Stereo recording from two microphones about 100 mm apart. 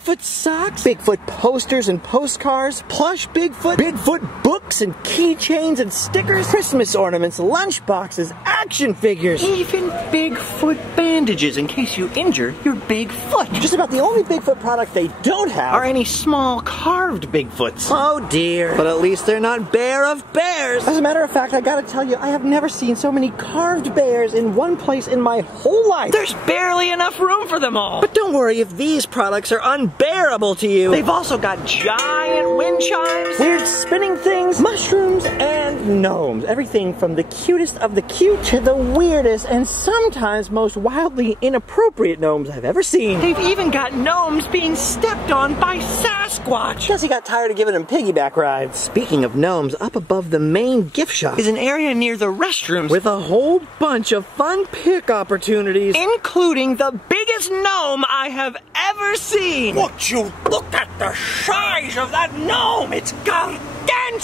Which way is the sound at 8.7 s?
5° right (ahead or behind).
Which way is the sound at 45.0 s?
Centre (ahead or behind).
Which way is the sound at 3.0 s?
55° right (ahead or behind).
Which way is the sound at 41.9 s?
25° right (ahead or behind).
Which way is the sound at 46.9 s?
25° right (ahead or behind).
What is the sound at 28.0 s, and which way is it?
Speech, 5° right (ahead or behind).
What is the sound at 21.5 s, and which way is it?
Speech, 20° right (ahead or behind).